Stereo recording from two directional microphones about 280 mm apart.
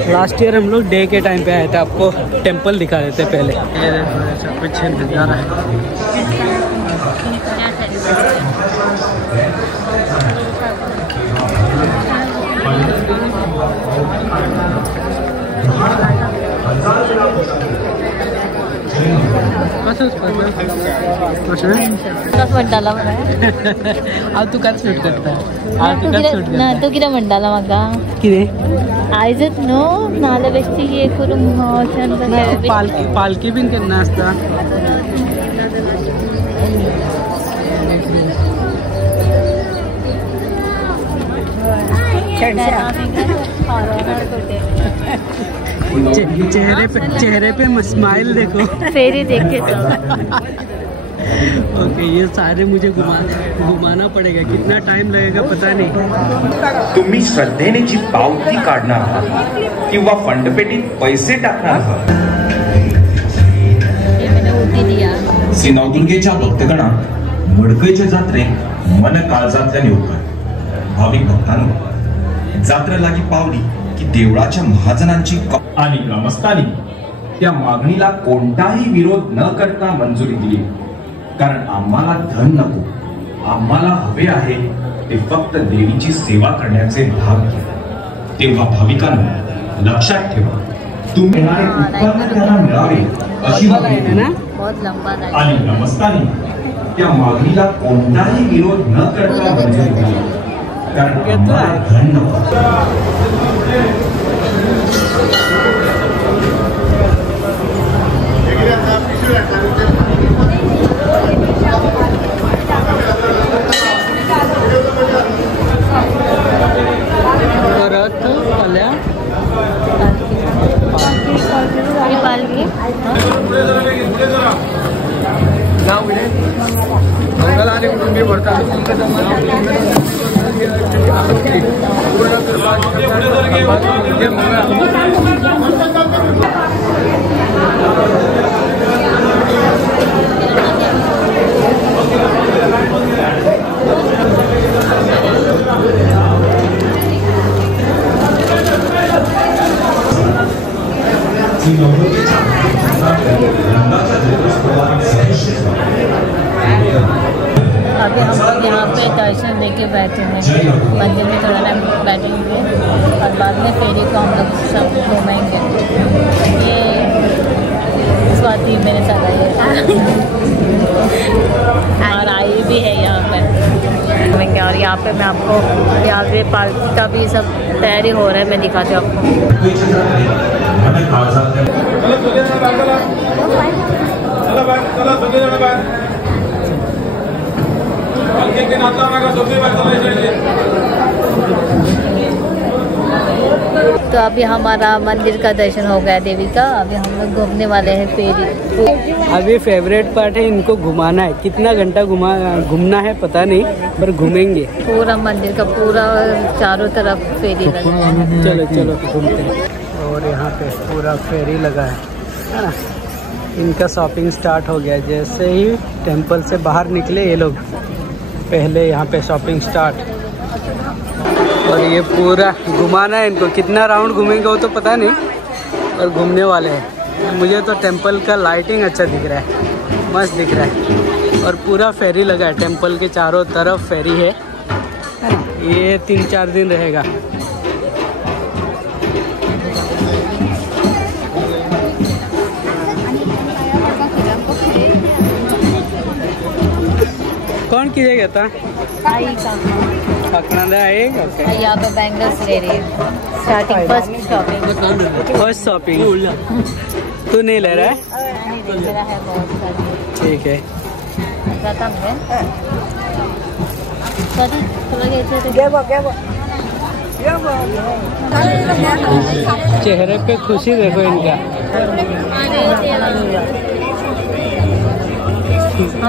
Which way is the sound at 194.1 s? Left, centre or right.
Centre.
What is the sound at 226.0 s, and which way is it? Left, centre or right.
Speech, centre.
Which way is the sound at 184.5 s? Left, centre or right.
Centre.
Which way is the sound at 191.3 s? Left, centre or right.
Centre.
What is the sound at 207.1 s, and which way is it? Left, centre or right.
Speech, centre.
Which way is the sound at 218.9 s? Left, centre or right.
Centre.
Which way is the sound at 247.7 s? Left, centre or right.
Left.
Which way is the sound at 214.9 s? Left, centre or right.
Left.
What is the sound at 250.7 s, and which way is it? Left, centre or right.
Speech, left.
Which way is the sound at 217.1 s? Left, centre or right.
Left.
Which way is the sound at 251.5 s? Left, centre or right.
Centre.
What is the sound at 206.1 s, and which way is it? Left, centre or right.
A woman's voice, centre.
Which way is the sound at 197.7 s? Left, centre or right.
Centre.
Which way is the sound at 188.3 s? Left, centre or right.
Centre.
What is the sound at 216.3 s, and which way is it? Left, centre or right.
Speech, centre.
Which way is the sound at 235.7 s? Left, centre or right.
Left.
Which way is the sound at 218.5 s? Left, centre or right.
Left.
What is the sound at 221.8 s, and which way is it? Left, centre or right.
Speech, centre.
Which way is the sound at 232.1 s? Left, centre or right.
Centre.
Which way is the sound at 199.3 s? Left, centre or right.
Centre.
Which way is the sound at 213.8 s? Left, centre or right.
Centre.